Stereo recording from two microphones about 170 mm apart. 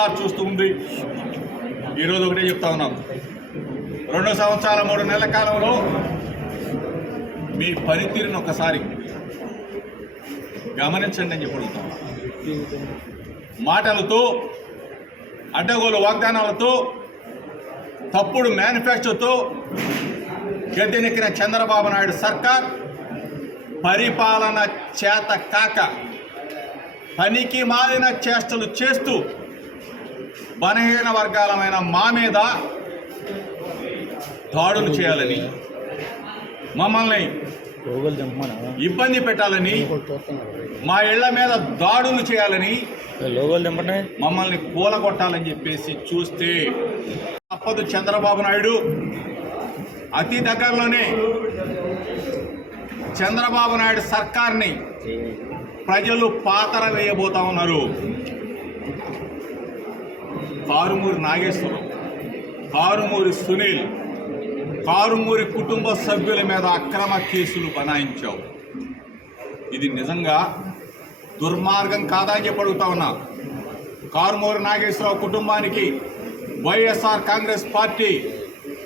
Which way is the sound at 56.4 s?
20° left (ahead or behind).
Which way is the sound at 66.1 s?
20° left (ahead or behind).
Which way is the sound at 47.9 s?
20° left (ahead or behind).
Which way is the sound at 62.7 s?
15° left (ahead or behind).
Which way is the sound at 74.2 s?
15° left (ahead or behind).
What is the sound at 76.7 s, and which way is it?
A man's voice, 20° left (ahead or behind).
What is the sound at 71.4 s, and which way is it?
A man's voice, 15° left (ahead or behind).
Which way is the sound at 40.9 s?
15° left (ahead or behind).